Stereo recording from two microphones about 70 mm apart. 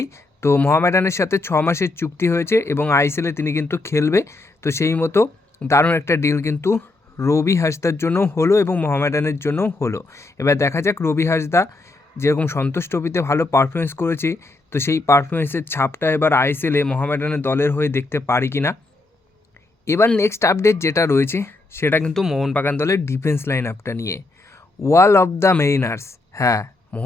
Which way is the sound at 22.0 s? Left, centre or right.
Centre.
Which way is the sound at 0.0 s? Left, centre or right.
Left.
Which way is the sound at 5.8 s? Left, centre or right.
Left.